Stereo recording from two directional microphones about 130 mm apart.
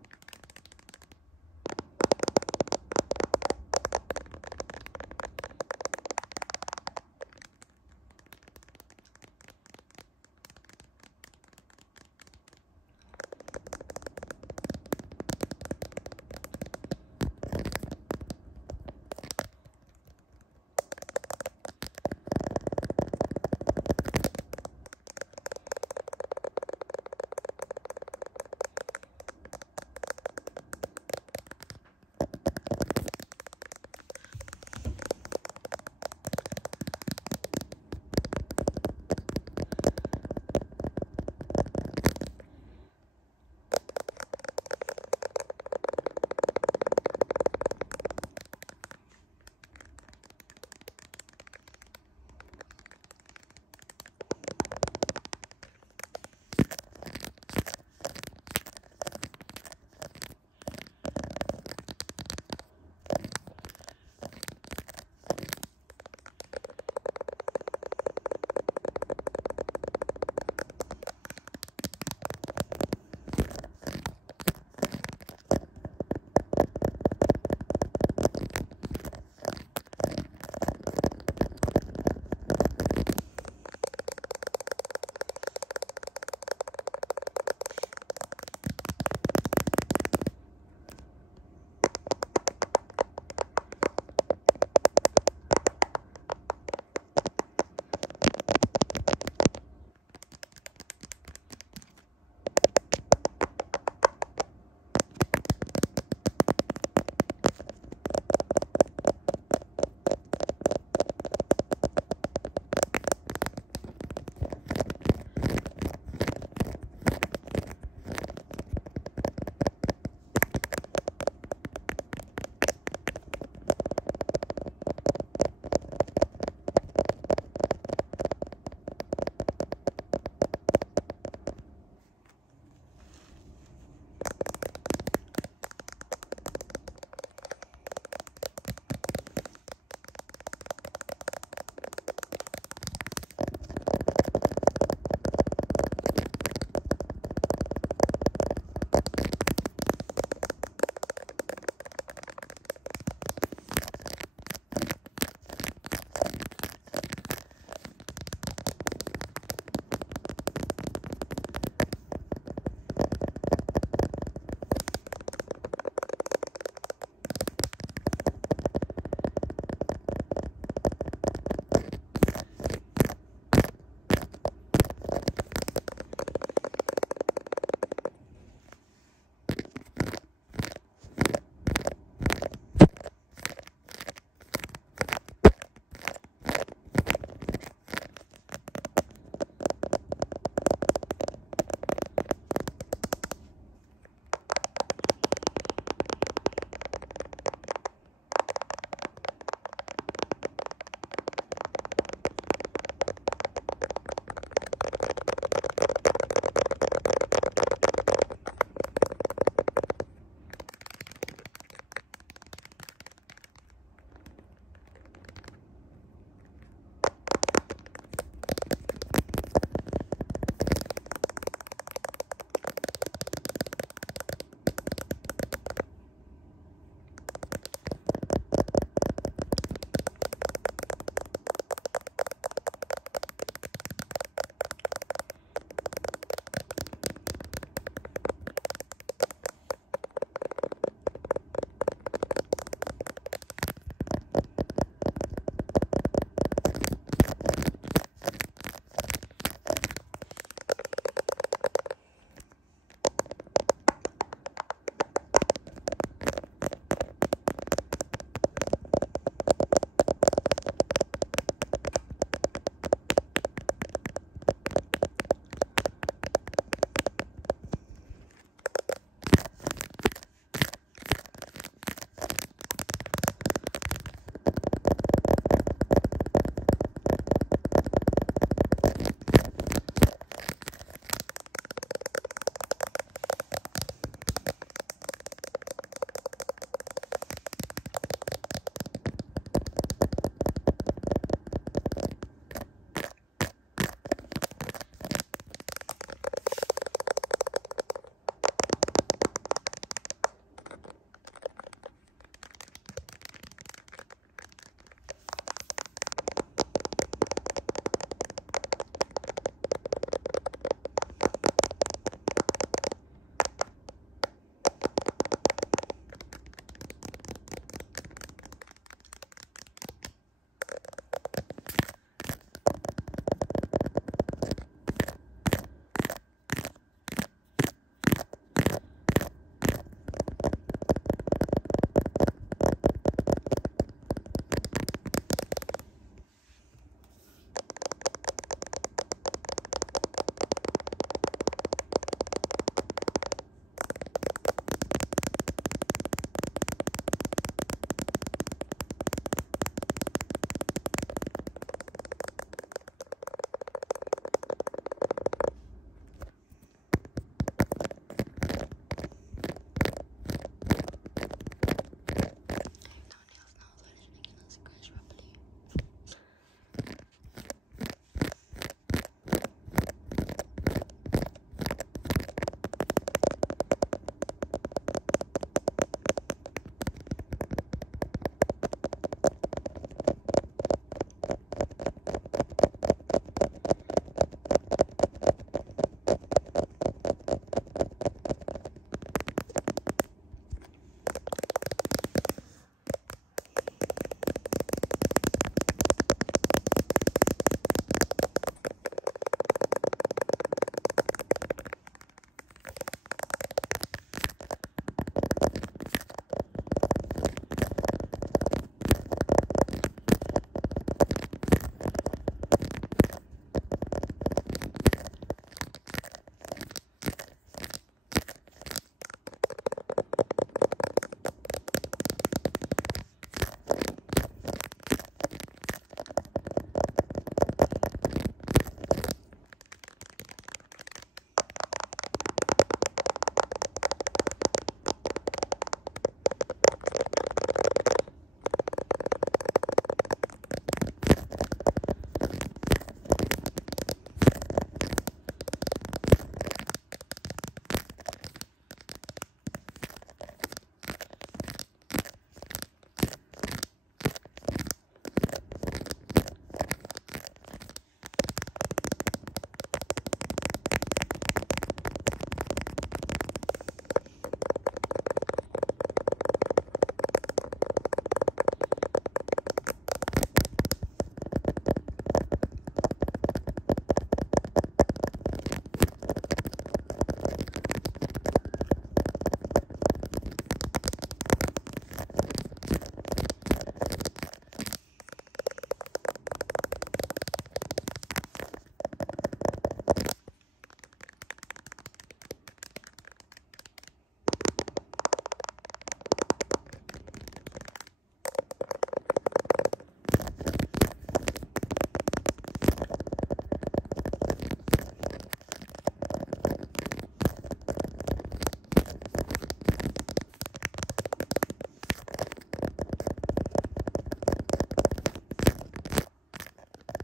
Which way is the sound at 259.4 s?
50° left (ahead or behind).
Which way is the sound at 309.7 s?
70° left (ahead or behind).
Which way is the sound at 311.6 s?
45° left (ahead or behind).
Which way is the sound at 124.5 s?
5° right (ahead or behind).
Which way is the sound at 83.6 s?
45° left (ahead or behind).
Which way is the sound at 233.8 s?
5° right (ahead or behind).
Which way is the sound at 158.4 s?
5° right (ahead or behind).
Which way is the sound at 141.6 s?
5° right (ahead or behind).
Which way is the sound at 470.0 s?
5° right (ahead or behind).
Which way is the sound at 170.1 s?
25° left (ahead or behind).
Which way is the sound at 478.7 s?
Centre (ahead or behind).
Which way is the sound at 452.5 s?
Centre (ahead or behind).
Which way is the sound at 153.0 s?
5° right (ahead or behind).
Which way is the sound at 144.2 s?
Centre (ahead or behind).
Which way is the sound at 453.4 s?
5° right (ahead or behind).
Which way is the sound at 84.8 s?
40° left (ahead or behind).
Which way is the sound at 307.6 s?
20° right (ahead or behind).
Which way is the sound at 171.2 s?
Centre (ahead or behind).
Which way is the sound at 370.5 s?
5° right (ahead or behind).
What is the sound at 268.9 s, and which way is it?
Crushing, 5° right (ahead or behind).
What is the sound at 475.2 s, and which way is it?
Stomach rumble, 5° right (ahead or behind).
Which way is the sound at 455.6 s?
5° right (ahead or behind).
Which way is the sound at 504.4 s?
5° right (ahead or behind).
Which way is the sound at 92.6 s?
45° left (ahead or behind).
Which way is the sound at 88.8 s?
5° right (ahead or behind).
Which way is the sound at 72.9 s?
5° right (ahead or behind).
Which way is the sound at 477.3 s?
5° right (ahead or behind).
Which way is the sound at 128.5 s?
5° right (ahead or behind).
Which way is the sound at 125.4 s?
50° left (ahead or behind).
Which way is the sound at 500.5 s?
5° right (ahead or behind).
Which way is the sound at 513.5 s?
5° right (ahead or behind).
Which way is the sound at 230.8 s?
20° left (ahead or behind).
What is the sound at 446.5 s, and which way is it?
Shuffling cards, 5° right (ahead or behind).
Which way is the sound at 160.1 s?
5° right (ahead or behind).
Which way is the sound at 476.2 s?
5° right (ahead or behind).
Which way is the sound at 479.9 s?
5° right (ahead or behind).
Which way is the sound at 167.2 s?
5° right (ahead or behind).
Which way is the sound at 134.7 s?
5° right (ahead or behind).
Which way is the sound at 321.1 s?
5° right (ahead or behind).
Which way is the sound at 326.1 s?
5° right (ahead or behind).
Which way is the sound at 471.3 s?
Centre (ahead or behind).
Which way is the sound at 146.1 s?
5° right (ahead or behind).